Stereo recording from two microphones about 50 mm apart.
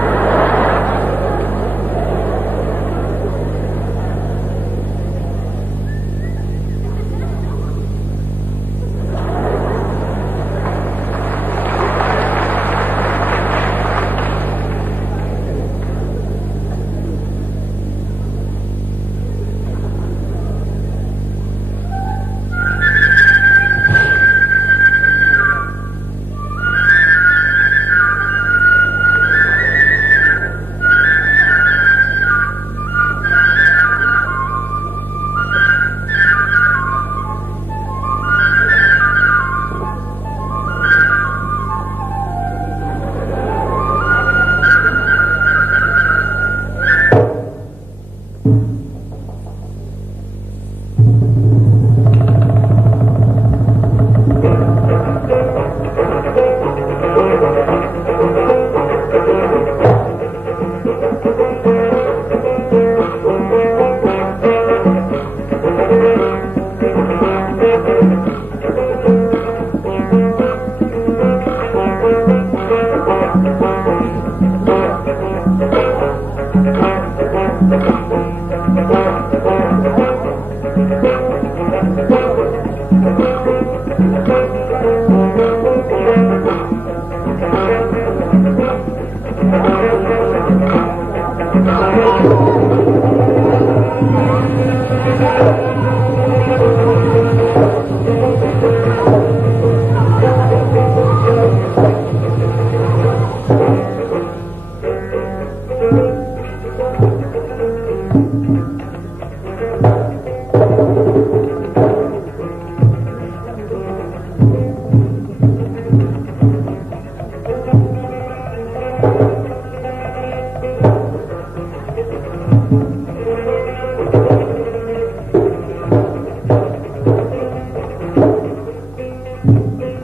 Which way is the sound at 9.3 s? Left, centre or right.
Left.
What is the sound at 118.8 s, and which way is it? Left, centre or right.
Music, left.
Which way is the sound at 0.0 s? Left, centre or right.
Left.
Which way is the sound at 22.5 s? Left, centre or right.
Left.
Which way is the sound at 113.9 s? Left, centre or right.
Left.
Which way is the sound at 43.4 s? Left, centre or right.
Left.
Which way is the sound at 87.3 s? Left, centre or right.
Left.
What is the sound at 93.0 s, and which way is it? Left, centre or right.
Music, left.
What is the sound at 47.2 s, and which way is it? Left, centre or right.
Music, left.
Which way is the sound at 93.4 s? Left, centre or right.
Left.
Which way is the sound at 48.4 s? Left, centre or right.
Left.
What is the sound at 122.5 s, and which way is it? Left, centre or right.
Music, left.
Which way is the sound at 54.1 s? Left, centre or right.
Left.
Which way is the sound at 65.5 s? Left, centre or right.
Left.